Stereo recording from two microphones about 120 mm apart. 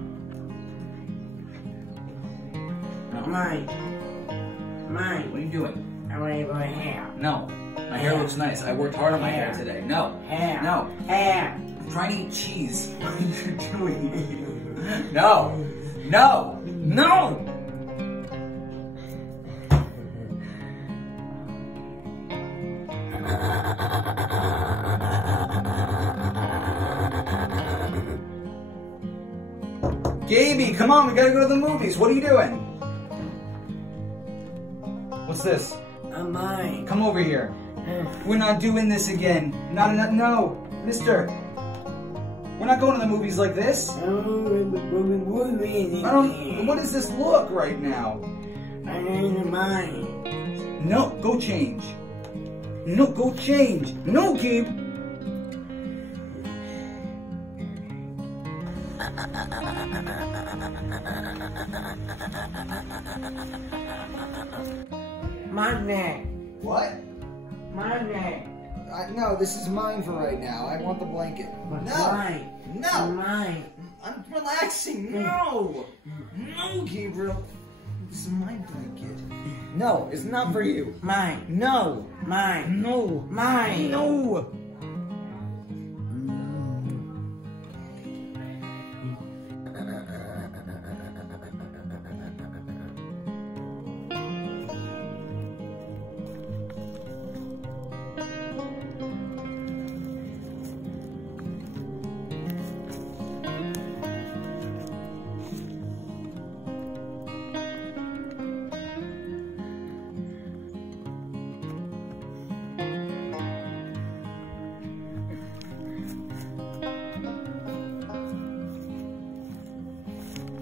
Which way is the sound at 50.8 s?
20° right (ahead or behind).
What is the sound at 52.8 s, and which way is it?
A man's voice, 20° right (ahead or behind).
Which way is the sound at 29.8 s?
20° right (ahead or behind).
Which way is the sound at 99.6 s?
60° right (ahead or behind).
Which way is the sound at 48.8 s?
20° right (ahead or behind).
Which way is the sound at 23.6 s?
60° right (ahead or behind).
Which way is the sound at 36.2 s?
20° right (ahead or behind).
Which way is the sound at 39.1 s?
20° right (ahead or behind).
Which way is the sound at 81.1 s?
15° right (ahead or behind).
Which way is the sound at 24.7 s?
60° right (ahead or behind).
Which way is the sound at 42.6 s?
20° right (ahead or behind).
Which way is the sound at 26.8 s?
60° right (ahead or behind).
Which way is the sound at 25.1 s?
60° right (ahead or behind).